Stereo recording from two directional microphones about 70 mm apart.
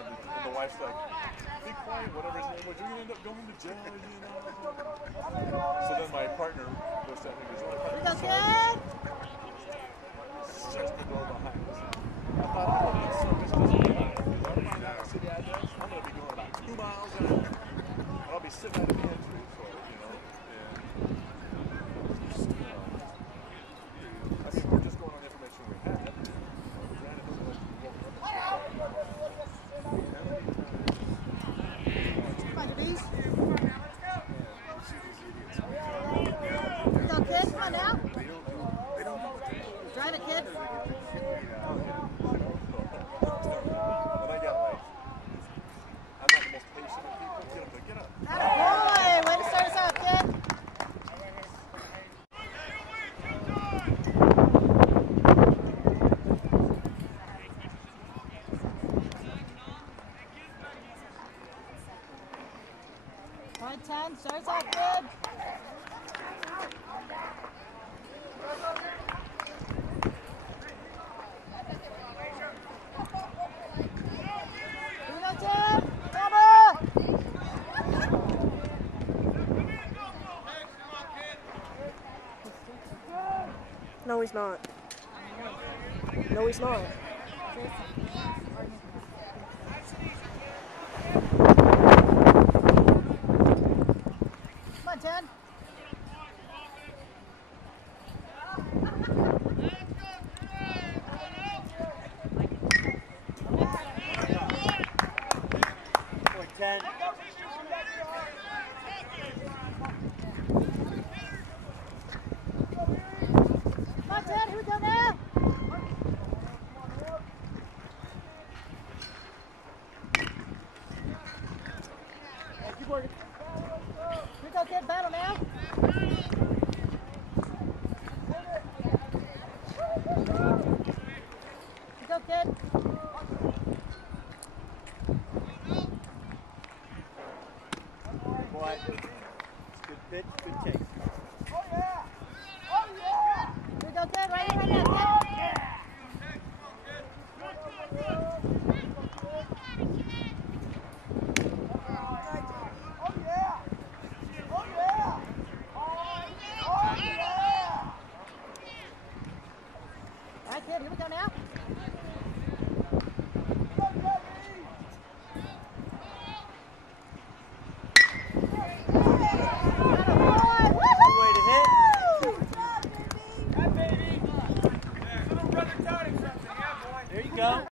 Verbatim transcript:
And the wife's like, be quiet, whatever his name was, you're gonna end up going to jail, you know. So then my partner goes to him and goes, oh, we go good? Checks the door behind us. I thought, oh, that service doesn't matter. I'm finding out city address, I'm gonna be going about two miles an hour. I'll be sitting at the entry for it, you know. And, you know, I think we're just going on the information we have. Granted, doesn't look like come on, Denise. Go, kid. Come on now. Drive it, kid. ten, starts off good. Here we go, Tim. Cover. No, he's not. No, he's not. ten. ten. Come on, ten. Here we go now. Hey, keep working. Here we go, kid. Battle now. Here we go, kid. Boy, good pitch, good take. Oh, yeah. Oh, yeah. Here we go, kid. Right in, right in, kid. Here we go now. There you go.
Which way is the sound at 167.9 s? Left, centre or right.
Centre.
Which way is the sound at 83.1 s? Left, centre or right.
Right.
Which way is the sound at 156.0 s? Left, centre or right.
Centre.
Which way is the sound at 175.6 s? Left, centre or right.
Right.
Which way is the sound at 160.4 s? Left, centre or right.
Left.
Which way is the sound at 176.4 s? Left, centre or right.
Centre.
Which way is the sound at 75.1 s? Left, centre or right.
Left.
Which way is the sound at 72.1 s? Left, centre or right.
Right.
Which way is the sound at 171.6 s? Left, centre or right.
Left.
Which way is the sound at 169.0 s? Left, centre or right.
Right.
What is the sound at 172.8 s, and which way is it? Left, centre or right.
Run, left.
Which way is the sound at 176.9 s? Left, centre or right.
Right.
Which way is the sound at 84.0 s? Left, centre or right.
Left.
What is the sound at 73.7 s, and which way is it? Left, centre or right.
Run, left.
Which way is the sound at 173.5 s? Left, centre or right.
Right.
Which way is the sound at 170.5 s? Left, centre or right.
Left.